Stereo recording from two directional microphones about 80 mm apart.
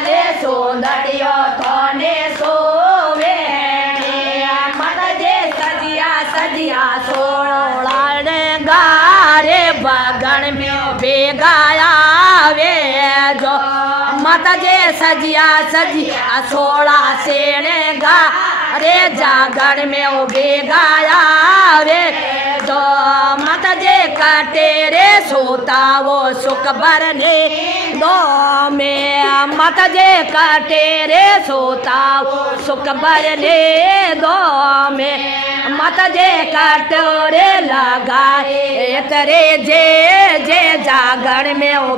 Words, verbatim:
સુંદરીઓ થોને સોવે મતજે સજિયા સજિયા સોળાને ગારે ભગણ મેં ભેગા આવે જો મતજે સજિયા સજિયા સોળા શેણે ગા રે જાગણ મેં ભેગા આવે જો મતજે કાટે રે સોતાવો સુખ ભરને दो में मतजे काटे रे सोताओ सुख भरने दो में मतजे काटो रे लगाए तरे जे जे जागरण में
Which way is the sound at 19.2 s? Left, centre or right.
Centre.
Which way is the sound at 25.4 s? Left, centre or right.
Centre.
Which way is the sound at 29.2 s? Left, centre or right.
Centre.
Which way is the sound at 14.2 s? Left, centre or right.
Centre.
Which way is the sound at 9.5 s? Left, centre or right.
Centre.